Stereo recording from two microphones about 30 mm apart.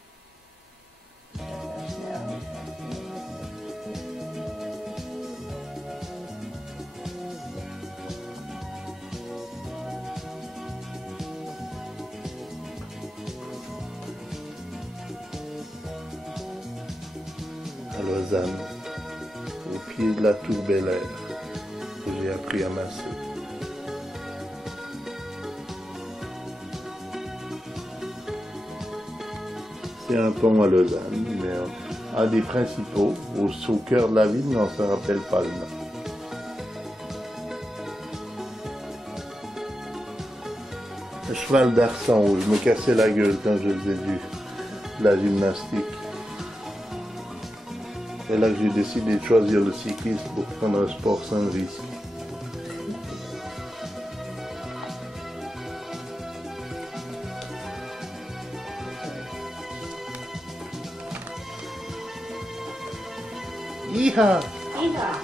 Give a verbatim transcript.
à Lausanne, au pied de la tour Bel Air, où j'ai appris à masser. C'est un pont à Lausanne, mais un des principaux, au, au cœur de la ville, mais on ne se rappelle pas le nom. Le cheval d'Arsan, où je me cassais la gueule quand je faisais du, de la gymnastique. C'est là que j'ai décidé de choisir le cyclisme pour prendre un sport sans risque. Yeehaw! Yeehaw!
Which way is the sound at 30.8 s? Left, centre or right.
Centre.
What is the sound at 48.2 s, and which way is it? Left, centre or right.
Speech, centre.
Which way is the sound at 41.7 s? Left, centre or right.
Right.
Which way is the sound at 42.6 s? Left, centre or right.
Right.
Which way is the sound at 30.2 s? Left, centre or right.
Right.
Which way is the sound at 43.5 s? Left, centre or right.
Centre.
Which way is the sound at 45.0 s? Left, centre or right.
Right.